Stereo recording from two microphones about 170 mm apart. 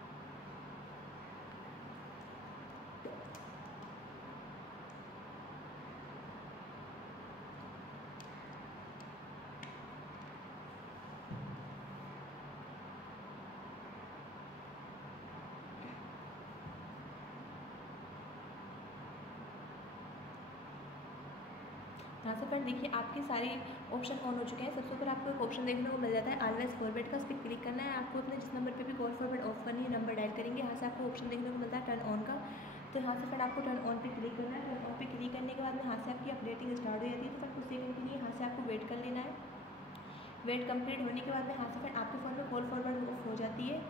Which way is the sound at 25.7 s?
60° left (ahead or behind).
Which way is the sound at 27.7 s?
65° left (ahead or behind).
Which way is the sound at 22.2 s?
35° left (ahead or behind).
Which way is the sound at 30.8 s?
60° left (ahead or behind).